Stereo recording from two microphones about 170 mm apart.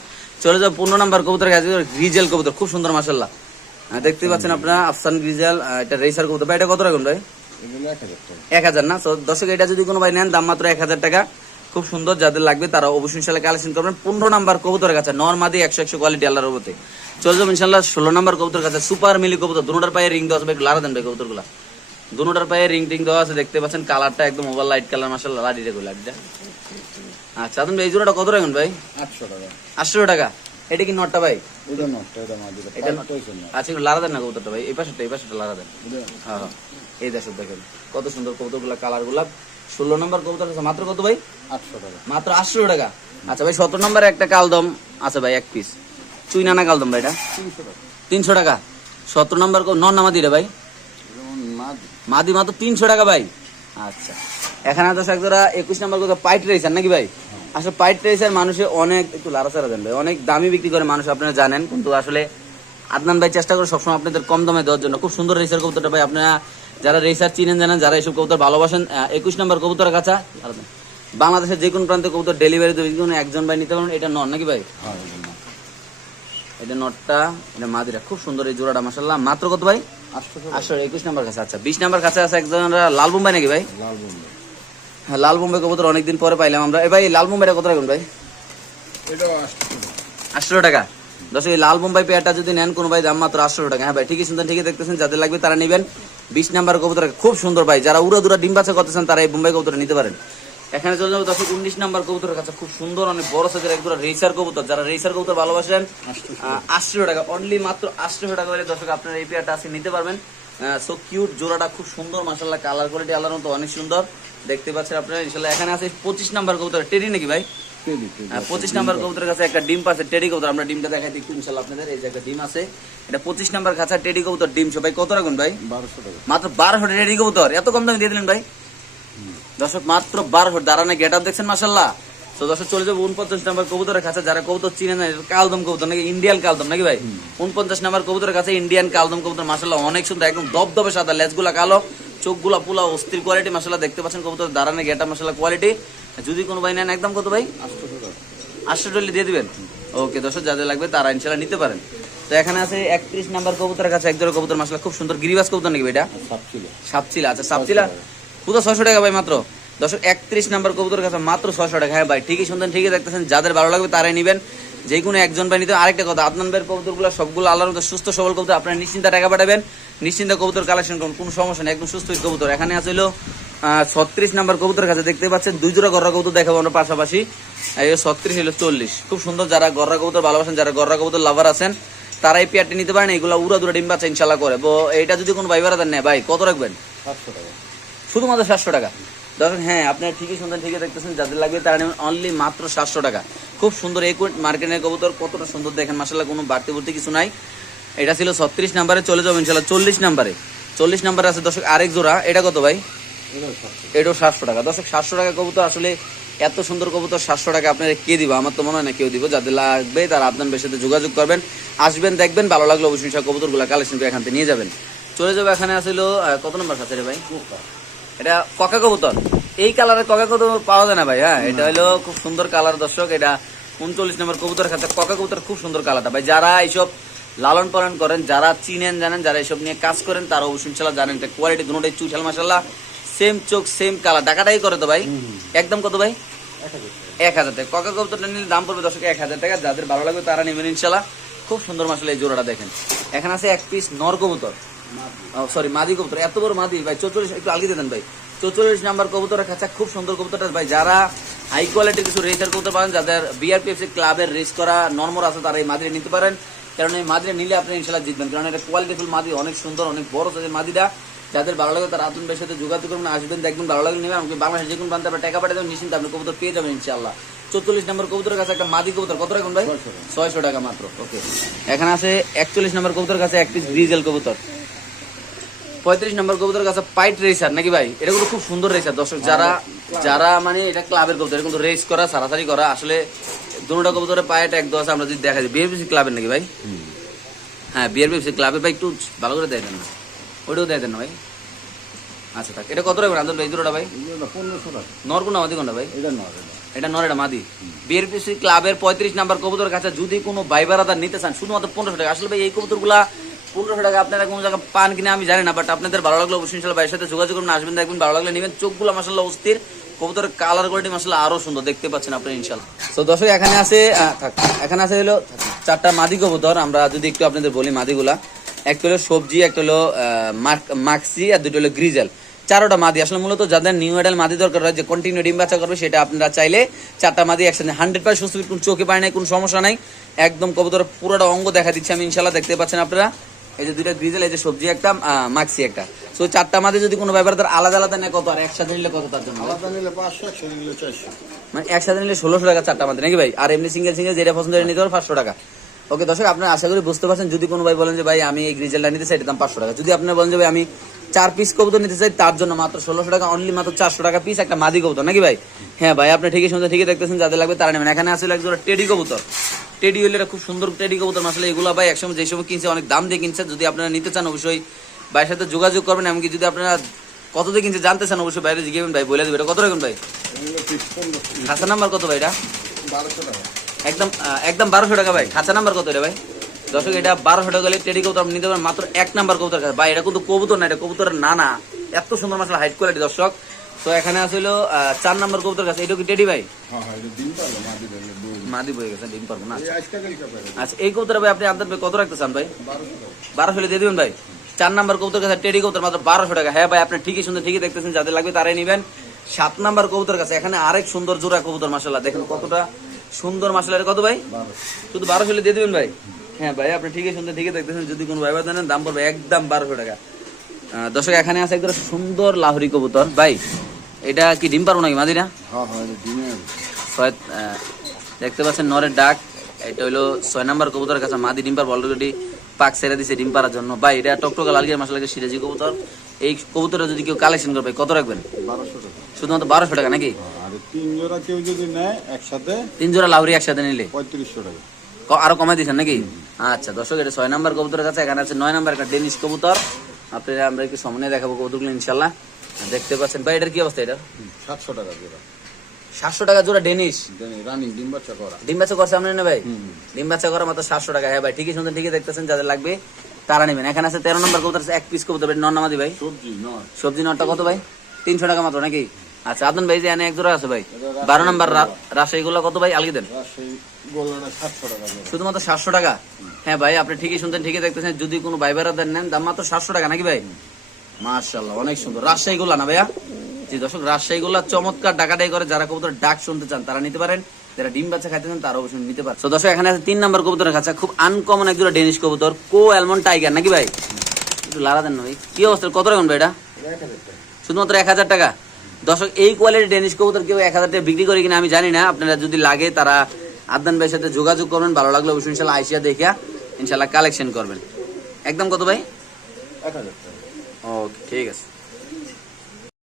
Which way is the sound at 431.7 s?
35° right (ahead or behind).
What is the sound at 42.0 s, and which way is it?
A man's voice, 35° right (ahead or behind).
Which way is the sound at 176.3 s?
Centre (ahead or behind).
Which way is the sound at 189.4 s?
10° left (ahead or behind).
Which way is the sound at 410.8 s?
5° right (ahead or behind).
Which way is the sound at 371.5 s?
10° right (ahead or behind).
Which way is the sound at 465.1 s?
15° right (ahead or behind).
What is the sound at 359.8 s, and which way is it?
A man's voice, 5° left (ahead or behind).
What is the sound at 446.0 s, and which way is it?
A man's voice, 20° right (ahead or behind).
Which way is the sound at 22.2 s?
Centre (ahead or behind).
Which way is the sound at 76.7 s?
20° right (ahead or behind).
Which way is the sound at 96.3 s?
25° right (ahead or behind).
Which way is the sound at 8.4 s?
15° right (ahead or behind).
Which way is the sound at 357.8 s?
20° left (ahead or behind).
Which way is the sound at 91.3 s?
10° right (ahead or behind).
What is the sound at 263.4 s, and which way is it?
A man's voice, 25° right (ahead or behind).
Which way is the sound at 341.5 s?
15° right (ahead or behind).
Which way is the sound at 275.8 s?
5° right (ahead or behind).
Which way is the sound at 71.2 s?
20° right (ahead or behind).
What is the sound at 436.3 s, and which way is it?
A man's voice, 20° left (ahead or behind).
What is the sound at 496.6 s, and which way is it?
A man's voice, 5° right (ahead or behind).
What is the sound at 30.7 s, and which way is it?
Speech, 15° right (ahead or behind).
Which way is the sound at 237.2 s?
5° left (ahead or behind).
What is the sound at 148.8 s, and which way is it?
A man's voice, centre (ahead or behind).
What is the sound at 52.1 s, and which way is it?
A man's voice, 35° right (ahead or behind).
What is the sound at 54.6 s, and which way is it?
Speech, 15° right (ahead or behind).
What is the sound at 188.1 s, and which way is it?
Speech, 10° right (ahead or behind).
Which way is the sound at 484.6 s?
10° right (ahead or behind).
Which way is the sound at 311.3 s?
Centre (ahead or behind).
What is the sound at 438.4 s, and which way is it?
Speech, 10° right (ahead or behind).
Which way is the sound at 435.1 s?
10° left (ahead or behind).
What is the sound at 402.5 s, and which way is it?
Speech, 25° right (ahead or behind).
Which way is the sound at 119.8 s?
10° left (ahead or behind).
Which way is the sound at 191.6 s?
10° left (ahead or behind).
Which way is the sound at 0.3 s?
5° left (ahead or behind).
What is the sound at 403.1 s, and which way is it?
A man's voice, 15° right (ahead or behind).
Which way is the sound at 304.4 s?
Centre (ahead or behind).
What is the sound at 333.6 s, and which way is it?
A man's voice, 15° right (ahead or behind).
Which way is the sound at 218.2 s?
10° left (ahead or behind).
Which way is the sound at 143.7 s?
Centre (ahead or behind).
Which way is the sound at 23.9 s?
5° right (ahead or behind).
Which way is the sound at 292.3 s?
5° right (ahead or behind).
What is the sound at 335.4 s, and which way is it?
Speech, 5° right (ahead or behind).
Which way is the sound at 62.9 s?
10° right (ahead or behind).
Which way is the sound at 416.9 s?
5° left (ahead or behind).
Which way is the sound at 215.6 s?
Centre (ahead or behind).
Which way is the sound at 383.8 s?
10° right (ahead or behind).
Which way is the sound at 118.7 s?
5° left (ahead or behind).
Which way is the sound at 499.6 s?
15° left (ahead or behind).